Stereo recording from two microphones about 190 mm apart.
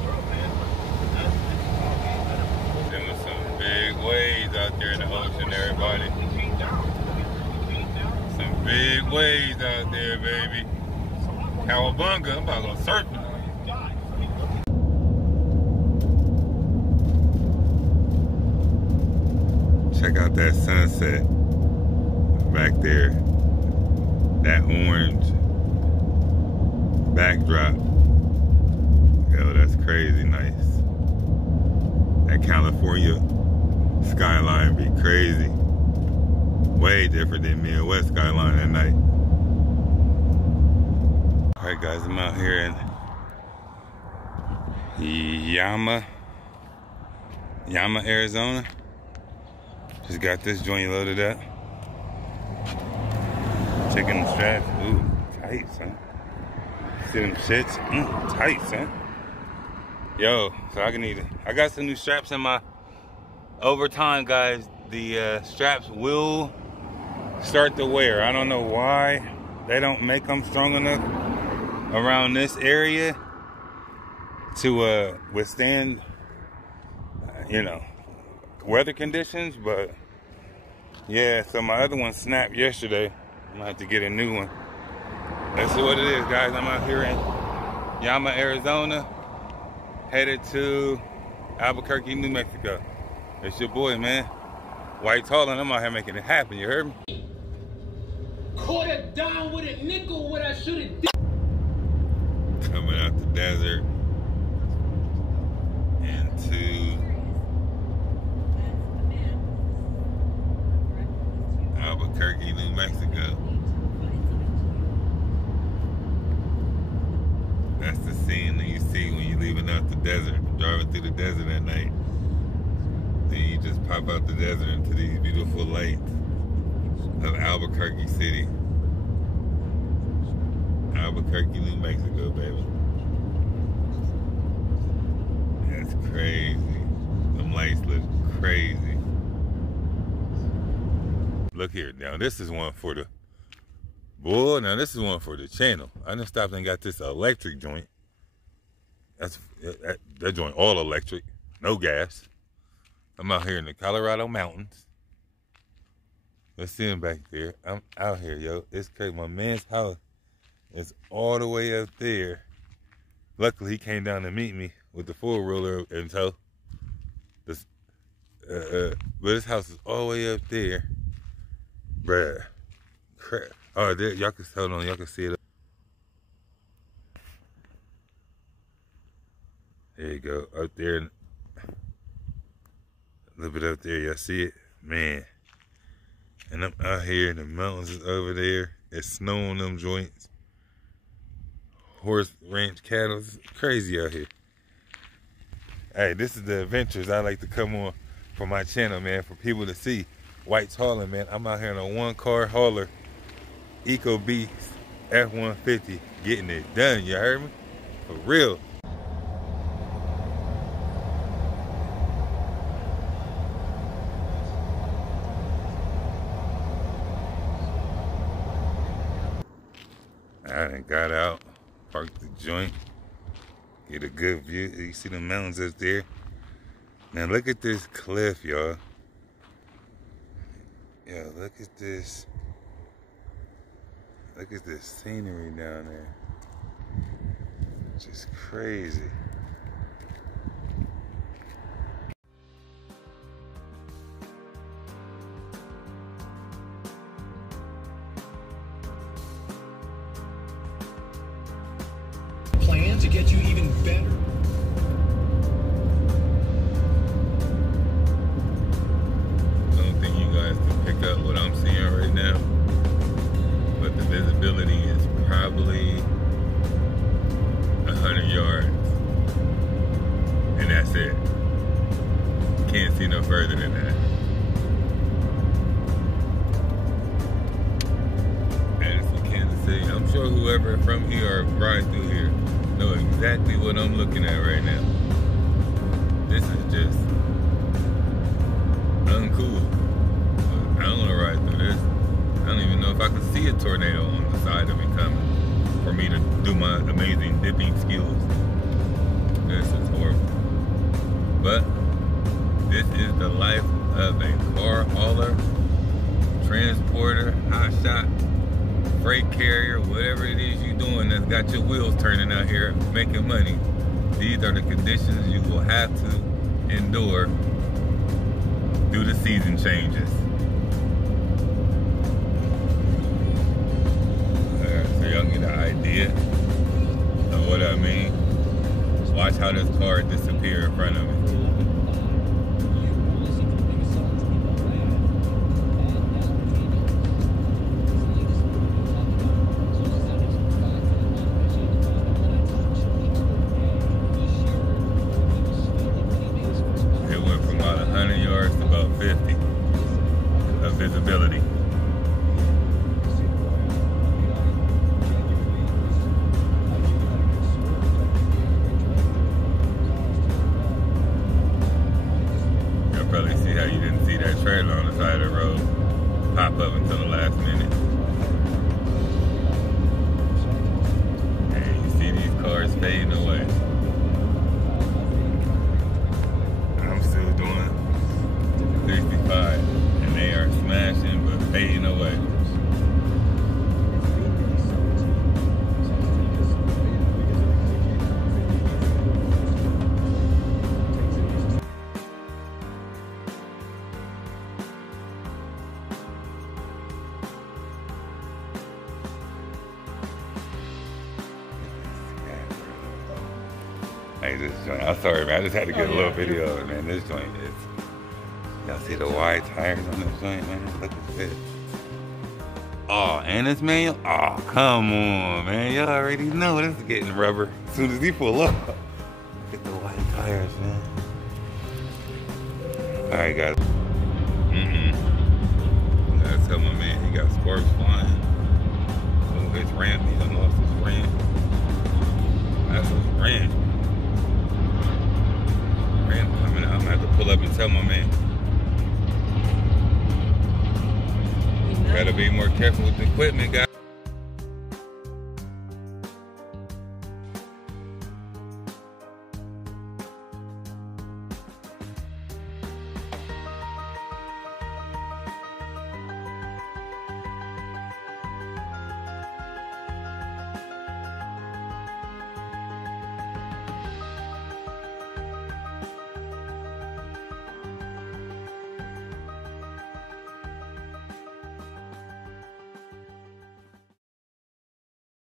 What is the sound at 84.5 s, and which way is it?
Vehicle, 20° right (ahead or behind).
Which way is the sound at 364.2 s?
10° right (ahead or behind).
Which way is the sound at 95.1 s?
Centre (ahead or behind).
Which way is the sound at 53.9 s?
5° left (ahead or behind).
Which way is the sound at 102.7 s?
5° right (ahead or behind).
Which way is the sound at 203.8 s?
15° right (ahead or behind).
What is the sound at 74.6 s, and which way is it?
Speech, centre (ahead or behind).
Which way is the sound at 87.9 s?
5° right (ahead or behind).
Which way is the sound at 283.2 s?
5° right (ahead or behind).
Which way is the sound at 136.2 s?
Centre (ahead or behind).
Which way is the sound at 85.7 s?
Centre (ahead or behind).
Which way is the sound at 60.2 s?
10° left (ahead or behind).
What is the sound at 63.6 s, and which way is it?
Speech, 5° right (ahead or behind).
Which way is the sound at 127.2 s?
15° right (ahead or behind).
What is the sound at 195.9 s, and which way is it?
Speech, centre (ahead or behind).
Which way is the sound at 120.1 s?
10° right (ahead or behind).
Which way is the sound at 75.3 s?
15° left (ahead or behind).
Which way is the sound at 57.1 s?
5° left (ahead or behind).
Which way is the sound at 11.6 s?
Centre (ahead or behind).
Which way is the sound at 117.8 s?
10° right (ahead or behind).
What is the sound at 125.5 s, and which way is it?
Speech, centre (ahead or behind).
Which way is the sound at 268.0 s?
5° right (ahead or behind).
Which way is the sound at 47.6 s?
5° left (ahead or behind).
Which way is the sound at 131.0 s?
Centre (ahead or behind).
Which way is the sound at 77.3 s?
15° left (ahead or behind).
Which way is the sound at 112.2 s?
15° right (ahead or behind).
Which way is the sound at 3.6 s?
Centre (ahead or behind).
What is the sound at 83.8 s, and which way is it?
Speech, 10° left (ahead or behind).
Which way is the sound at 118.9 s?
10° right (ahead or behind).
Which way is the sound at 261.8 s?
5° right (ahead or behind).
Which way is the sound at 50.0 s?
Centre (ahead or behind).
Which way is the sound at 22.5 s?
15° left (ahead or behind).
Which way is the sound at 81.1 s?
15° left (ahead or behind).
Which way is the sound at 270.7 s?
5° right (ahead or behind).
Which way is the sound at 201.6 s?
5° right (ahead or behind).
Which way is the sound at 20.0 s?
20° left (ahead or behind).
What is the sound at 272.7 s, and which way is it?
Music, 10° right (ahead or behind).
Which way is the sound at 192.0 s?
5° right (ahead or behind).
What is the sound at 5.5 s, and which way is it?
Vehicle, centre (ahead or behind).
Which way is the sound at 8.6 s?
5° left (ahead or behind).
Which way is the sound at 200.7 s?
25° right (ahead or behind).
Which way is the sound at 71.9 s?
5° left (ahead or behind).